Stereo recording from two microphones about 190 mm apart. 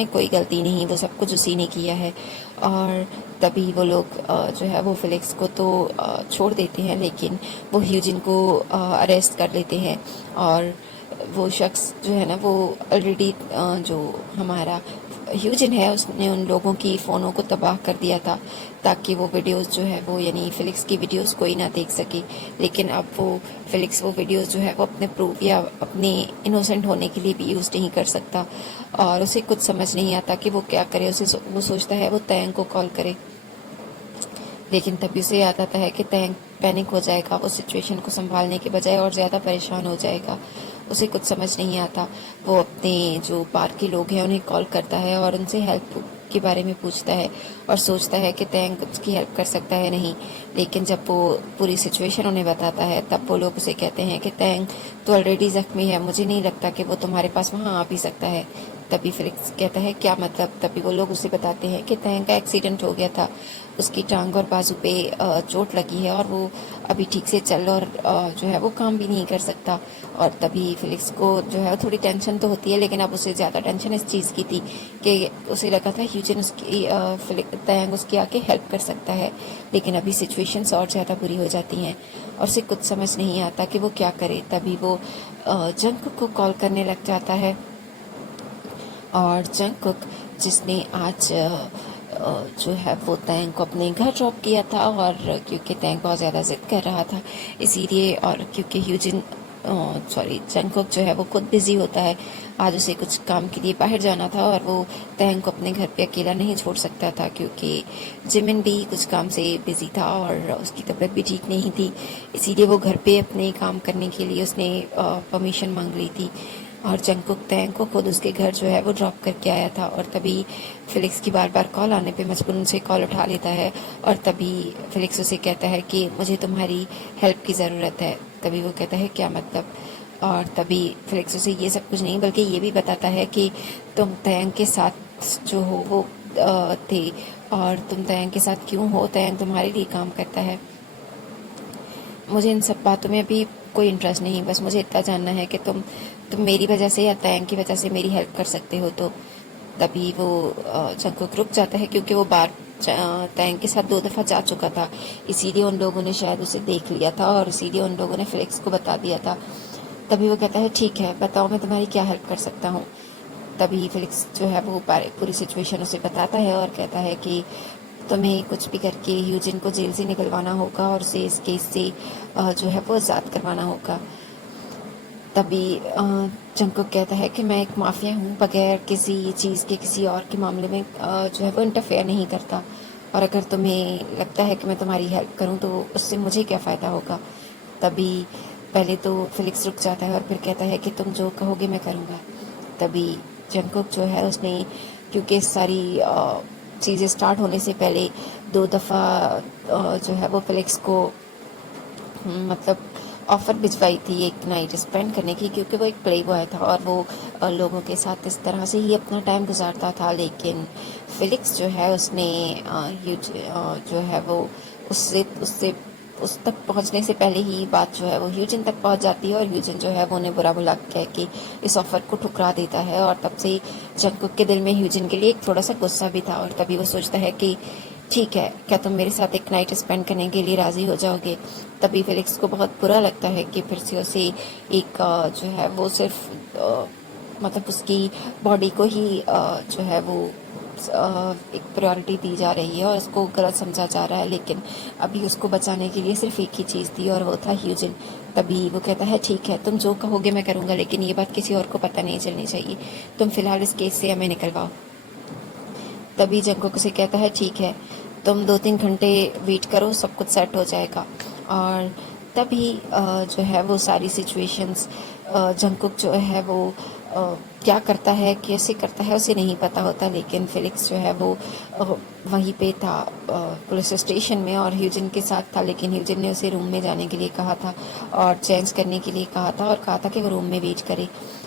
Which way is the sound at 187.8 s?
35° left (ahead or behind).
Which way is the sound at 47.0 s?
35° left (ahead or behind).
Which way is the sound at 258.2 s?
40° left (ahead or behind).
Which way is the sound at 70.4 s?
40° left (ahead or behind).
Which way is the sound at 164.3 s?
35° left (ahead or behind).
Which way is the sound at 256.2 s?
35° left (ahead or behind).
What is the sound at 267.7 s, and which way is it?
A woman's voice, 40° left (ahead or behind).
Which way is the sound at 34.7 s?
40° left (ahead or behind).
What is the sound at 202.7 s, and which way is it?
A woman's voice, 35° left (ahead or behind).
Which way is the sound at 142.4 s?
40° left (ahead or behind).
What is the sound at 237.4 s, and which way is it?
Speech, 35° left (ahead or behind).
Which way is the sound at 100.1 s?
40° left (ahead or behind).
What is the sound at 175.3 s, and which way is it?
A woman's voice, 35° left (ahead or behind).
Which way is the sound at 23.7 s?
40° left (ahead or behind).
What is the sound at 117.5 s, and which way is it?
A woman's voice, 40° left (ahead or behind).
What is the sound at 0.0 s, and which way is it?
A woman's voice, 40° left (ahead or behind).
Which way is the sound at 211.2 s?
35° left (ahead or behind).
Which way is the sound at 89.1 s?
35° left (ahead or behind).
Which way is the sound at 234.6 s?
35° left (ahead or behind).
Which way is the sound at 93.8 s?
35° left (ahead or behind).